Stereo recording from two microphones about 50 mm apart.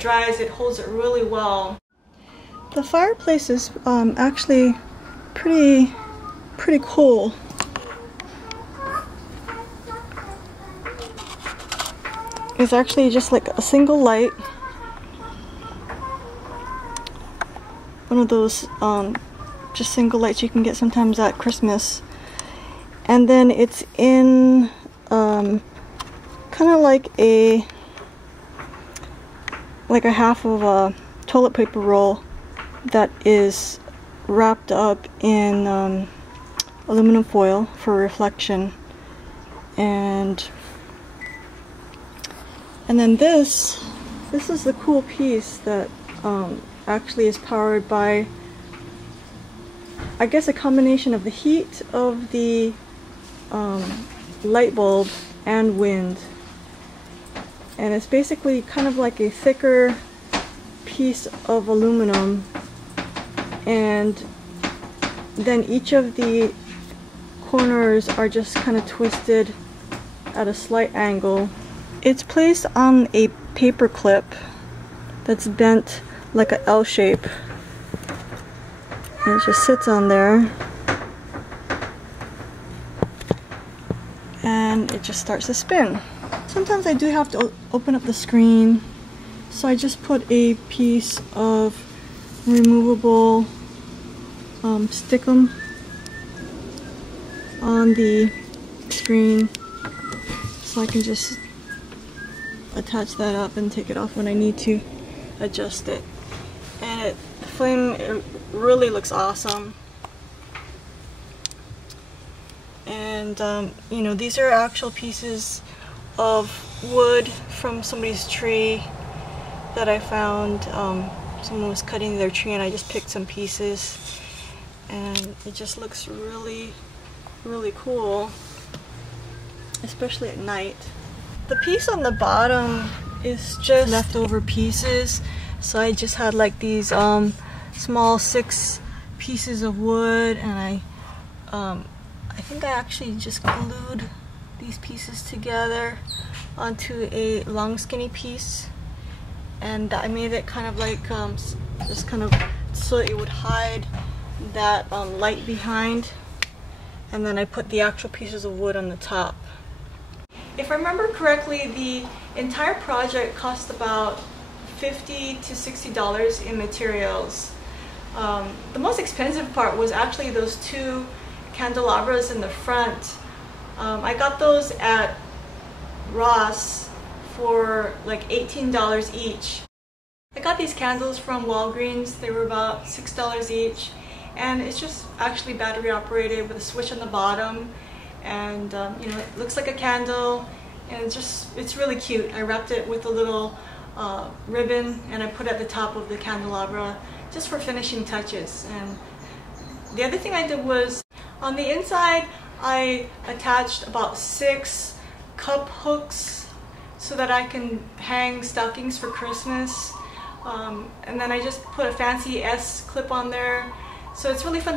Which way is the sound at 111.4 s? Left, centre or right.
Right.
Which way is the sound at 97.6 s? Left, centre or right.
Centre.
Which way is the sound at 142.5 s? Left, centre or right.
Centre.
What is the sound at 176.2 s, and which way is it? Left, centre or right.
A woman's voice, centre.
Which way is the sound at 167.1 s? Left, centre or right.
Centre.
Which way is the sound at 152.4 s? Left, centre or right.
Centre.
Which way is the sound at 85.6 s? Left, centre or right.
Left.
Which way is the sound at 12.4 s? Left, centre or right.
Centre.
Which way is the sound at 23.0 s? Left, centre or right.
Centre.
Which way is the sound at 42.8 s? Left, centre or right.
Centre.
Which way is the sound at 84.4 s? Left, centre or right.
Centre.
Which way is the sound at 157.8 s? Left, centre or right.
Right.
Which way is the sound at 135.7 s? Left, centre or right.
Right.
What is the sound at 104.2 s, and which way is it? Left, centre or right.
Speech, centre.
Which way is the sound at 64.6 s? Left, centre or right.
Centre.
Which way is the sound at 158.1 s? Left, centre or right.
Centre.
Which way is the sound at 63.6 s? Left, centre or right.
Centre.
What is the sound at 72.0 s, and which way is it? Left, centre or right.
Speech, centre.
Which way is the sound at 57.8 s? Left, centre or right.
Centre.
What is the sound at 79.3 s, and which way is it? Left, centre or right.
Speech, centre.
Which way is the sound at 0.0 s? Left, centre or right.
Centre.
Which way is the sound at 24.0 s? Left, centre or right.
Centre.